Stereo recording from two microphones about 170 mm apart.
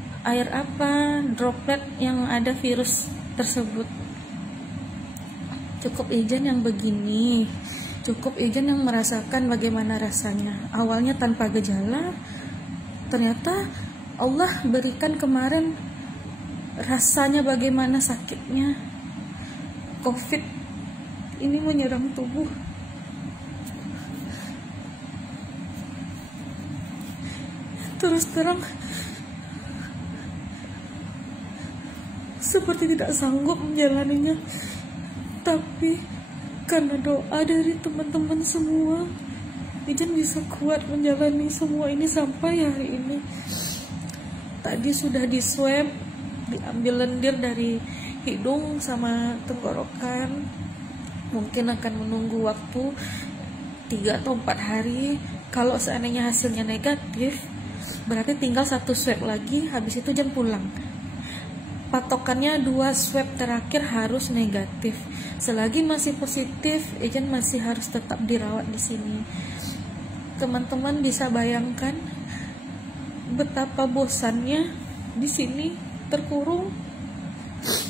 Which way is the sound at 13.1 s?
15° left (ahead or behind).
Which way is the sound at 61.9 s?
15° left (ahead or behind).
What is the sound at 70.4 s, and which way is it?
A woman's voice, 15° left (ahead or behind).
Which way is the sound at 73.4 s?
15° left (ahead or behind).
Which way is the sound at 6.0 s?
15° left (ahead or behind).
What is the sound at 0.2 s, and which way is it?
A woman's voice, 10° left (ahead or behind).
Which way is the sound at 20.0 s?
15° left (ahead or behind).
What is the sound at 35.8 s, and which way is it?
A woman's voice, 15° left (ahead or behind).